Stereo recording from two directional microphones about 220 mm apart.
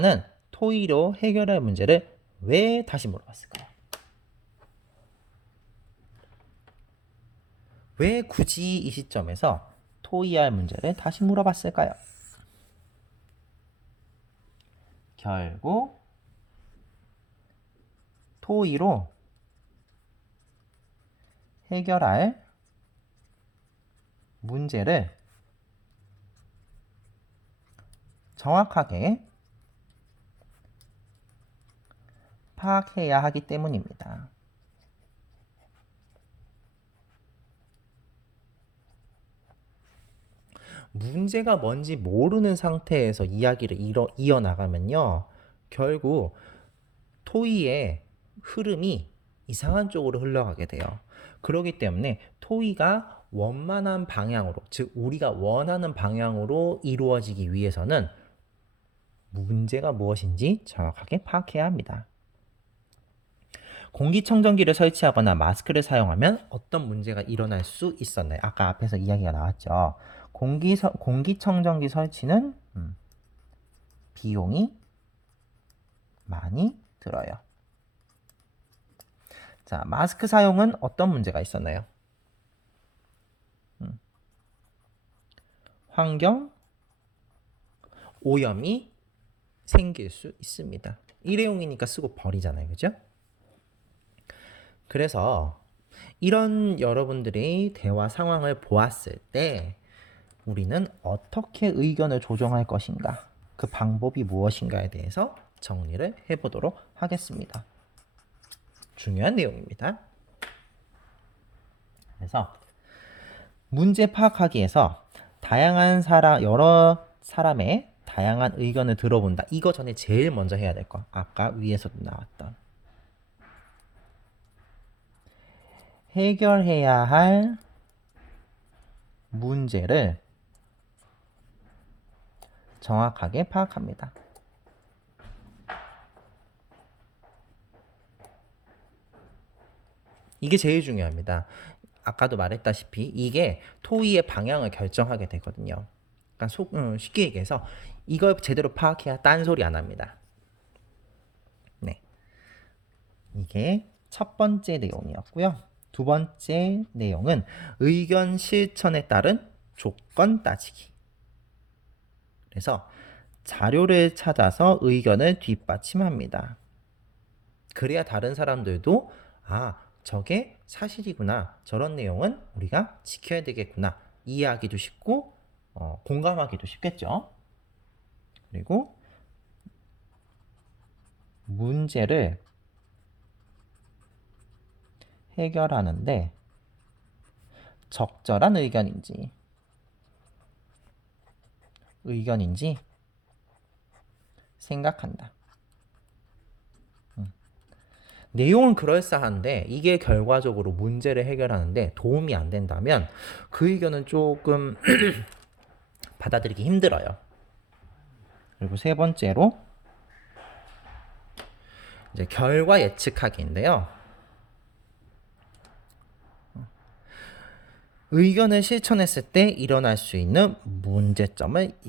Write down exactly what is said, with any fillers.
는 토의로 해결할 문제를 왜 다시 물어봤을까요? 왜 굳이 이 시점에서 토의할 문제를 다시 물어봤을까요? 결국 토의로 해결할 문제를 정확하게 파악해야 하기 때문입니다. 문제가 뭔지 모르는 상태에서 이야기를 이어, 이어나가면요, 결국 토의의 흐름이 이상한 쪽으로 흘러가게 돼요. 그렇기 때문에 토의가 원만한 방향으로, 즉 우리가 원하는 방향으로 이루어지기 위해서는 문제가 무엇인지 정확하게 파악해야 합니다. 공기청정기를 설치하거나 마스크를 사용하면 어떤 문제가 일어날 수 있었나요? 아까 앞에서 이야기가 나왔죠. 공기, 공기청정기 설치는 음, 비용이 많이 들어요. 자, 마스크 사용은 어떤 문제가 있었나요? 음. 환경 오염이 생길 수 있습니다. 일회용이니까 쓰고 버리잖아요. 그죠? 그래서 이런 여러분들의 대화 상황을 보았을 때 우리는 어떻게 의견을 조정할 것인가, 그 방법이 무엇인가에 대해서 정리를 해보도록 하겠습니다. 중요한 내용입니다. 그래서 문제 파악하기에서 다양한 사람, 여러 사람의 다양한 의견을 들어본다. 이거 전에 제일 먼저 해야 될 거. 아까 위에서도 나왔던 해결해야 할 문제를 정확하게 파악합니다. 이게 제일 중요합니다. 아까도 말했다시피 이게 토의의 방향을 결정하게 되거든요. 그러니까 속, 음, 쉽게 얘기해서 이걸 제대로 파악해야 딴소리 안 합니다. 네, 이게 첫 번째 내용이었고요. 두 번째 내용은 의견 실천에 따른 조건 따지기. 그래서 자료를 찾아서 의견을 뒷받침합니다. 그래야 다른 사람들도 아, 저게 사실이구나, 저런 내용은 우리가 지켜야 되겠구나, 이해하기도 쉽고 어, 공감하기도 쉽겠죠. 그리고 문제를 해결하는데 적절한 의견인지 의견인지 생각한다. 음. 내용은 그럴싸한데 이게 결과적으로 문제를 해결하는데 도움이 안 된다면 그 의견은 조금 받아들이기 힘들어요. 그리고 세 번째로 이제 결과 예측하기인데요. 의견을 실천했을 때 일어날 수 있는 문제점을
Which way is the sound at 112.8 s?
45° right (ahead or behind).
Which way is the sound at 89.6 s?
35° right (ahead or behind).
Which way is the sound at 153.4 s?
40° right (ahead or behind).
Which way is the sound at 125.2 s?
20° right (ahead or behind).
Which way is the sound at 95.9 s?
40° right (ahead or behind).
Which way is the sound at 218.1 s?
45° right (ahead or behind).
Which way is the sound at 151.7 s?
45° right (ahead or behind).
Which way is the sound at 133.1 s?
20° right (ahead or behind).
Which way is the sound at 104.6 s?
40° right (ahead or behind).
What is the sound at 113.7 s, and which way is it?
Speech, 20° right (ahead or behind).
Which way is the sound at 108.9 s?
20° right (ahead or behind).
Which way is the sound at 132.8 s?
15° right (ahead or behind).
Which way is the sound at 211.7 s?
50° right (ahead or behind).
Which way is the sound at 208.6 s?
25° right (ahead or behind).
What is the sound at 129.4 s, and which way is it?
Speech, 15° right (ahead or behind).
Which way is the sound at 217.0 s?
45° right (ahead or behind).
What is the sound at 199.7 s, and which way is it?
Speech, 40° right (ahead or behind).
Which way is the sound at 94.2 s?
40° right (ahead or behind).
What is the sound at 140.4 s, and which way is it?
Speech, 30° right (ahead or behind).